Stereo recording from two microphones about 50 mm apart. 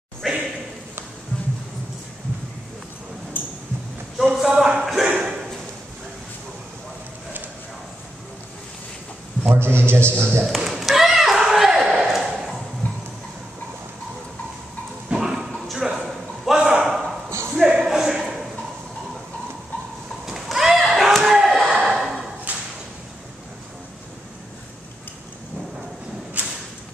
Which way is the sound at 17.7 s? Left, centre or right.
Centre.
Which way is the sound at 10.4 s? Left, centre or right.
Centre.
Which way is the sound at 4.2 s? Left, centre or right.
Centre.